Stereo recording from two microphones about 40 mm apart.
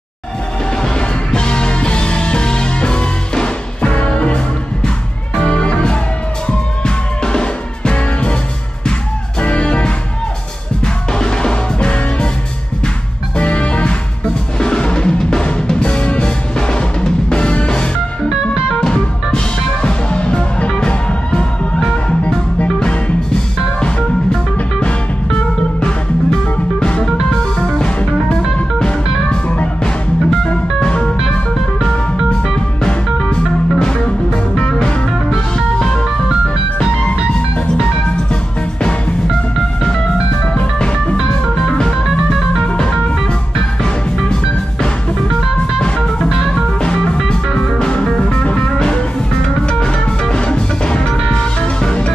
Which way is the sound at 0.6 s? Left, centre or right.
Centre.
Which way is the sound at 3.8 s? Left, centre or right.
Left.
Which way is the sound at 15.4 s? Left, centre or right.
Left.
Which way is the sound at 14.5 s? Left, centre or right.
Left.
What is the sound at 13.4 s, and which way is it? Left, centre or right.
Music, left.